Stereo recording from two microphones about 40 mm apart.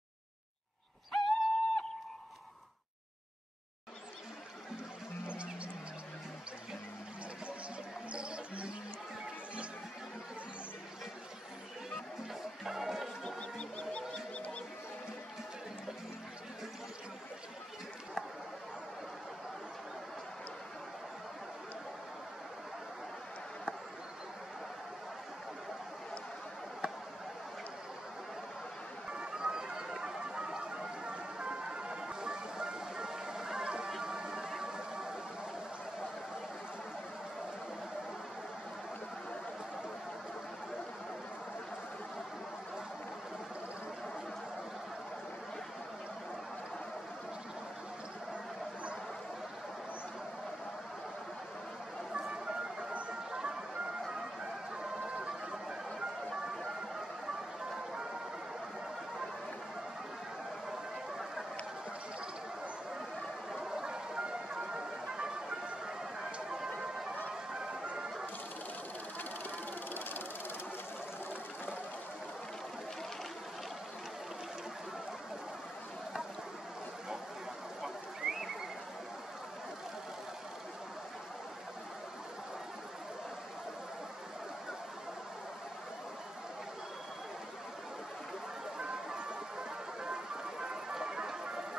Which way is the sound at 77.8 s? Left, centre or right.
Centre.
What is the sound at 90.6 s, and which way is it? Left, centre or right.
Music, centre.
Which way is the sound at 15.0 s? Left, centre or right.
Left.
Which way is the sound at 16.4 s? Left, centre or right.
Centre.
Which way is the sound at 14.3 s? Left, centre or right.
Left.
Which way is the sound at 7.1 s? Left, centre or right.
Right.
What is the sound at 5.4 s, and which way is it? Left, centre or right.
Music, right.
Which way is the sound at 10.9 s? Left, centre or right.
Centre.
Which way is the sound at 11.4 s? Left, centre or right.
Centre.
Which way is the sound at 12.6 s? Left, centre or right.
Centre.